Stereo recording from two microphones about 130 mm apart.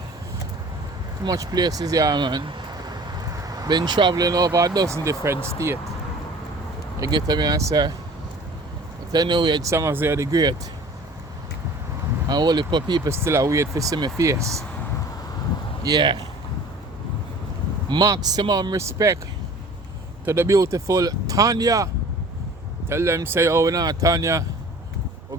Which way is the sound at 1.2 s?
30° right (ahead or behind).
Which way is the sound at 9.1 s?
35° right (ahead or behind).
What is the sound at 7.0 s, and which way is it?
Speech, 35° right (ahead or behind).